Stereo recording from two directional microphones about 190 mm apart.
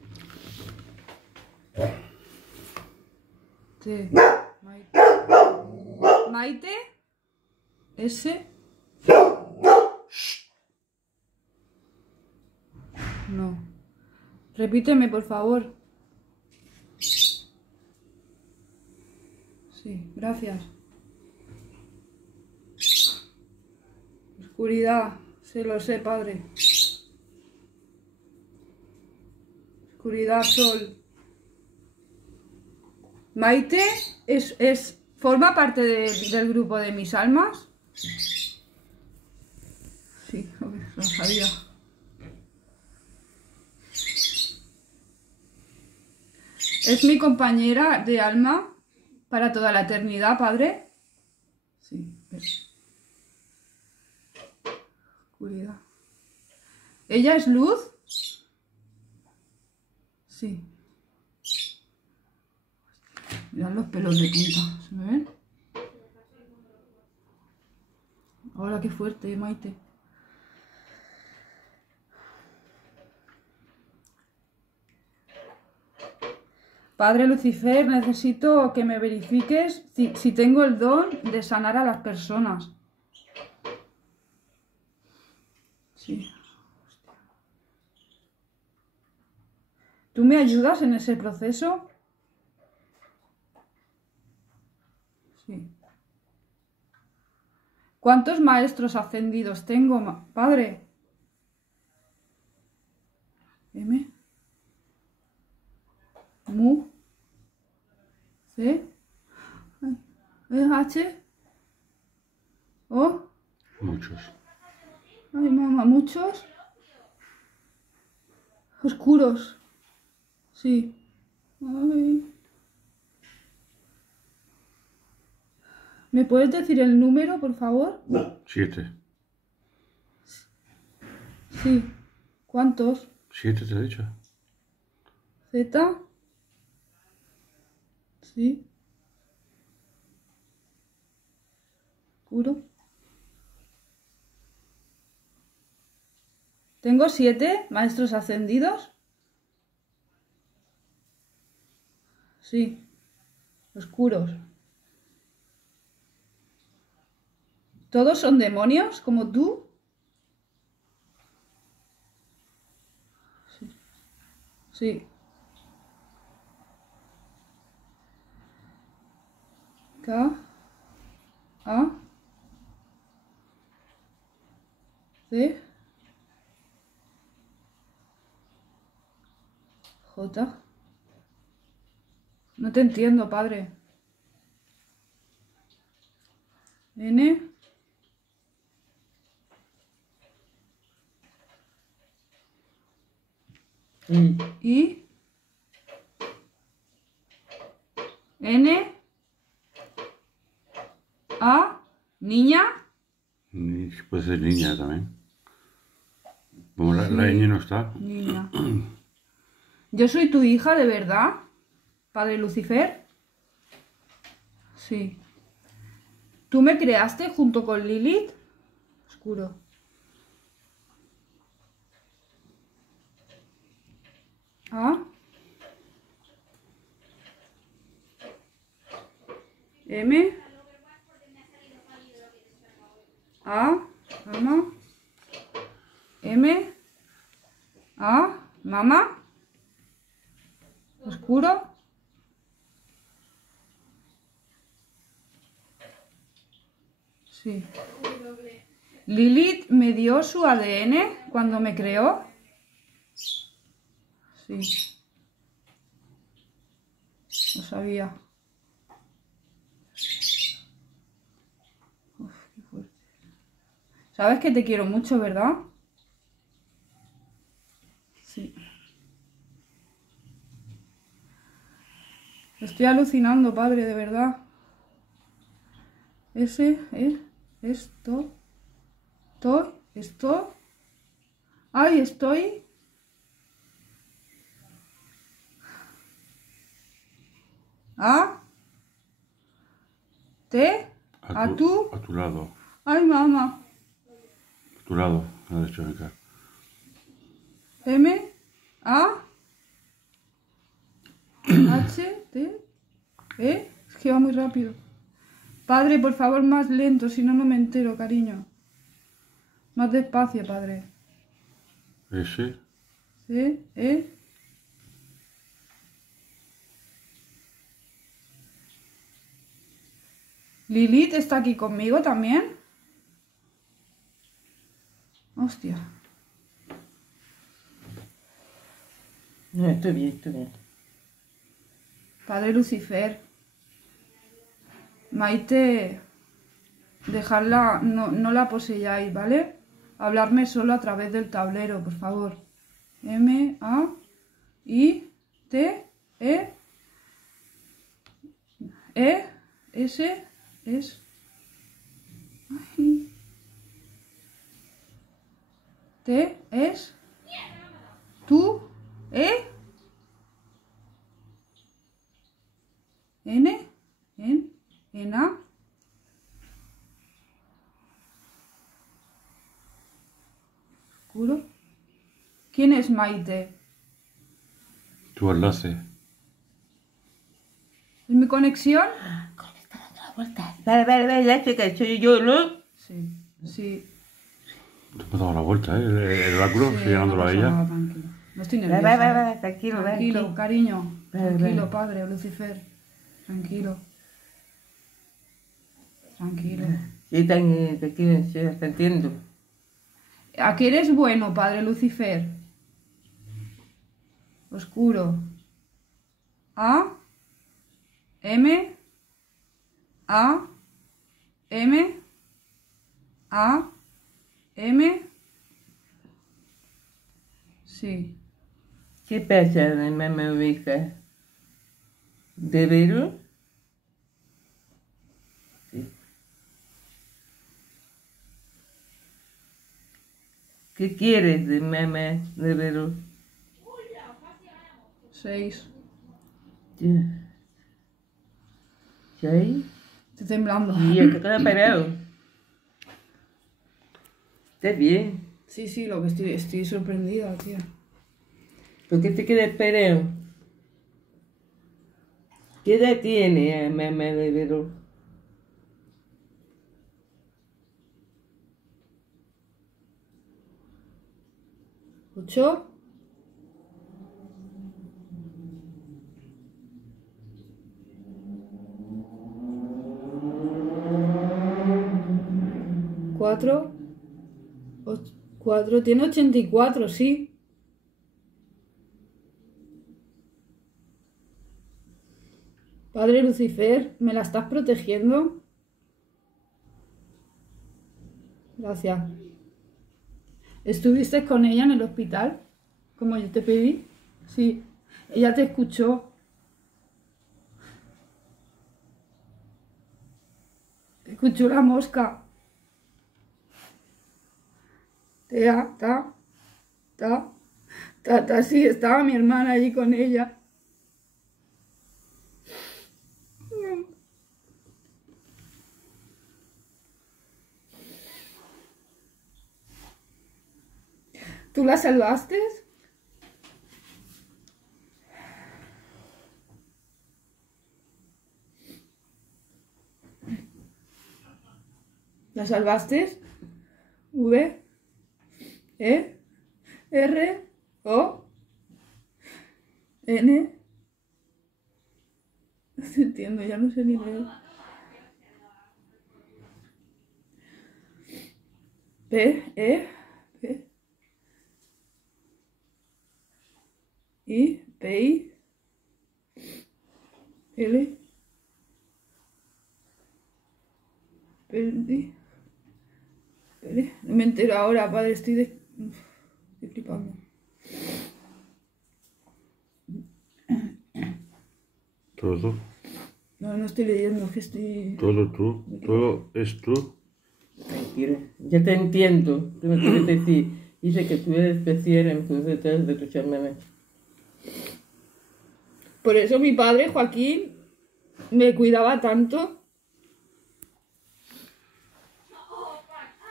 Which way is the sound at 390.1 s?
25° right (ahead or behind).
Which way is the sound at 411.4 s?
25° right (ahead or behind).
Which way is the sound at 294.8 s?
10° right (ahead or behind).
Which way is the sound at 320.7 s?
20° right (ahead or behind).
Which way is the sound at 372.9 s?
30° right (ahead or behind).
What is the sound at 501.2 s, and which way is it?
Speech, 20° right (ahead or behind).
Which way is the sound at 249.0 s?
25° right (ahead or behind).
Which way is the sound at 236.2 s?
25° right (ahead or behind).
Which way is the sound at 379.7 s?
10° left (ahead or behind).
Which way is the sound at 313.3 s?
25° right (ahead or behind).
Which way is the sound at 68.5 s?
25° right (ahead or behind).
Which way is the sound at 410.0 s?
25° right (ahead or behind).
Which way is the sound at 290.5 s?
25° right (ahead or behind).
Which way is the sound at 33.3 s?
15° right (ahead or behind).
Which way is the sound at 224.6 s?
25° right (ahead or behind).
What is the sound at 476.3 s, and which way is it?
Speech, 25° right (ahead or behind).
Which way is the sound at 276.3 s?
20° right (ahead or behind).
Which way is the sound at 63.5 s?
20° right (ahead or behind).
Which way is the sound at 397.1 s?
15° left (ahead or behind).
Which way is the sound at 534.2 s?
10° right (ahead or behind).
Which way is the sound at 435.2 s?
25° right (ahead or behind).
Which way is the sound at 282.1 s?
25° right (ahead or behind).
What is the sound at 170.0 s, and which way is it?
Speech, 25° right (ahead or behind).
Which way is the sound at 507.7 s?
5° right (ahead or behind).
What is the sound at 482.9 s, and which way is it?
Speech, 25° right (ahead or behind).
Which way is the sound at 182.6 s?
25° right (ahead or behind).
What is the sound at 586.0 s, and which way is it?
Speech, 20° right (ahead or behind).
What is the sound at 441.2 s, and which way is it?
Speech, 15° left (ahead or behind).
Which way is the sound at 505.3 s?
5° right (ahead or behind).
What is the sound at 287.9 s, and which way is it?
Speech, 25° right (ahead or behind).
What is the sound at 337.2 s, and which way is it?
Speech, 20° right (ahead or behind).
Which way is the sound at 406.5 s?
30° right (ahead or behind).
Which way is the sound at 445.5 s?
10° right (ahead or behind).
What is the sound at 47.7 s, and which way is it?
A woman's voice, 30° right (ahead or behind).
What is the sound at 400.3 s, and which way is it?
Speech, 30° right (ahead or behind).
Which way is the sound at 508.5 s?
5° right (ahead or behind).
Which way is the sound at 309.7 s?
25° right (ahead or behind).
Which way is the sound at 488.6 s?
25° right (ahead or behind).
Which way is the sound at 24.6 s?
20° right (ahead or behind).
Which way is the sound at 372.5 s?
25° right (ahead or behind).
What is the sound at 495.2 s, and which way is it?
Speech, 20° right (ahead or behind).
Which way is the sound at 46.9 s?
25° right (ahead or behind).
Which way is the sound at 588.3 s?
20° right (ahead or behind).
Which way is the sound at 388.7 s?
10° left (ahead or behind).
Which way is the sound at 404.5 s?
25° right (ahead or behind).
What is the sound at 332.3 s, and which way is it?
Speech, 25° right (ahead or behind).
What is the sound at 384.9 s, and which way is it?
Speech, 10° right (ahead or behind).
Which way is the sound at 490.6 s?
25° right (ahead or behind).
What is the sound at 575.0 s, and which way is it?
Speech, centre (ahead or behind).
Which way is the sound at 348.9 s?
25° right (ahead or behind).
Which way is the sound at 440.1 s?
25° right (ahead or behind).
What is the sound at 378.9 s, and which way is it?
Speech, 15° left (ahead or behind).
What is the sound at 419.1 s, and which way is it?
Speech, 15° left (ahead or behind).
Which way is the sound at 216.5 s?
15° right (ahead or behind).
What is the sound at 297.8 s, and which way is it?
Speech, 25° right (ahead or behind).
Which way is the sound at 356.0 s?
30° right (ahead or behind).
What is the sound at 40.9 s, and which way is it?
Speech, 25° right (ahead or behind).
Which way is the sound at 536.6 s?
10° right (ahead or behind).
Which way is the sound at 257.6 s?
25° right (ahead or behind).